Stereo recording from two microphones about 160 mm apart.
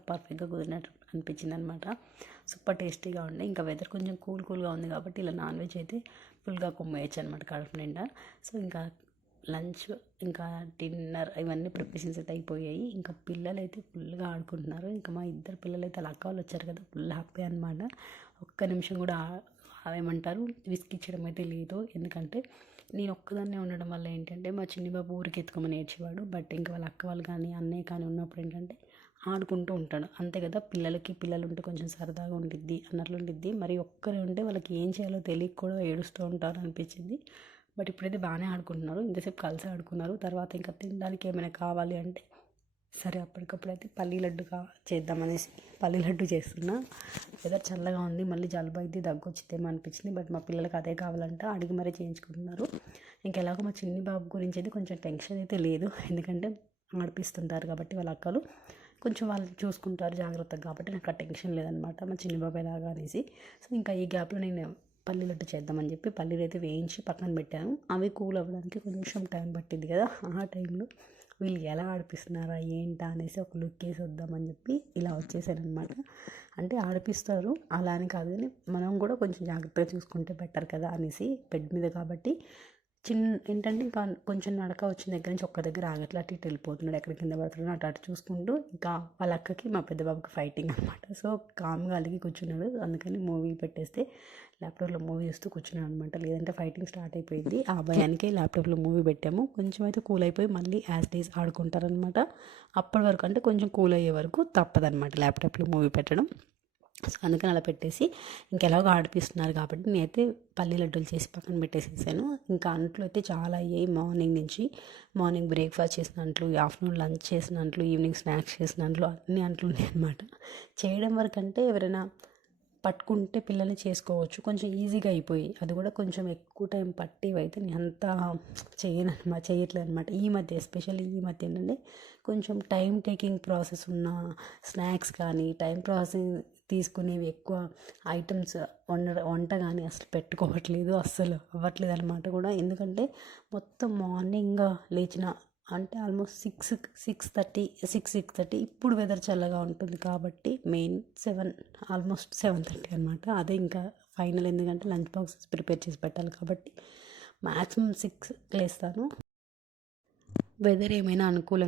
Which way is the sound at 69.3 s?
20° right (ahead or behind).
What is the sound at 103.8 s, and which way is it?
Speech, 50° right (ahead or behind).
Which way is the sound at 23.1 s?
10° right (ahead or behind).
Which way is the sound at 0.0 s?
15° right (ahead or behind).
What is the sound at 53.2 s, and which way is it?
Speech, 5° right (ahead or behind).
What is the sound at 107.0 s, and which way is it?
Speech, 45° right (ahead or behind).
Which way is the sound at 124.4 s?
20° right (ahead or behind).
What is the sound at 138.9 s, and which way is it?
Speech, 30° right (ahead or behind).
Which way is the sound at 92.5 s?
15° right (ahead or behind).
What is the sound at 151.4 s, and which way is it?
A woman's voice, 25° right (ahead or behind).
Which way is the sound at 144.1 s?
30° right (ahead or behind).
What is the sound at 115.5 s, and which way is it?
Speech, 45° right (ahead or behind).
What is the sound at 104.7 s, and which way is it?
Speech, 60° right (ahead or behind).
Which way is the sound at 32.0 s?
25° right (ahead or behind).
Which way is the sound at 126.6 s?
25° right (ahead or behind).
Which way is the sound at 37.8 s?
5° right (ahead or behind).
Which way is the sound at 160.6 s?
40° right (ahead or behind).